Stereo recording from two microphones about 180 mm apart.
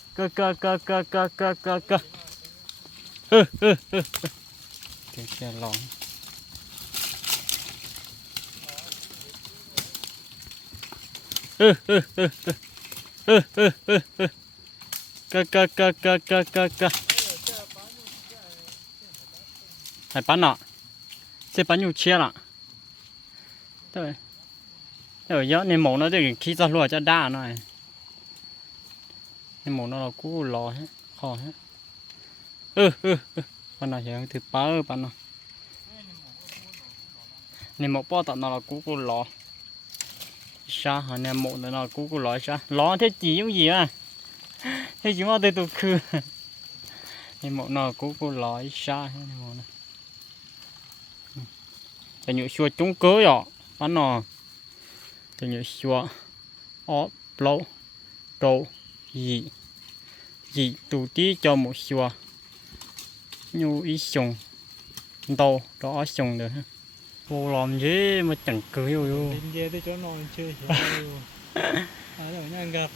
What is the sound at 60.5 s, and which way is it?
Speech, centre (ahead or behind).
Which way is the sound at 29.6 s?
Centre (ahead or behind).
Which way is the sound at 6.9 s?
40° right (ahead or behind).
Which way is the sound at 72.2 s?
50° right (ahead or behind).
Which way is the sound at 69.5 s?
60° right (ahead or behind).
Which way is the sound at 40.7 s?
Centre (ahead or behind).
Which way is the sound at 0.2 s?
10° right (ahead or behind).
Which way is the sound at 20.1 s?
Centre (ahead or behind).